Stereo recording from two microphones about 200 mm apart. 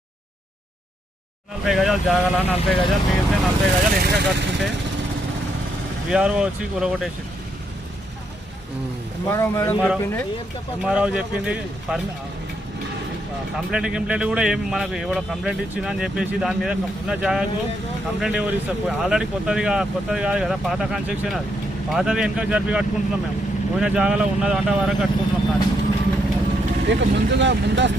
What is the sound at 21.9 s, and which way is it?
Speech, 5° right (ahead or behind).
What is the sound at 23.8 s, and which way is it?
Speech, 5° right (ahead or behind).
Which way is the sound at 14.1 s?
5° right (ahead or behind).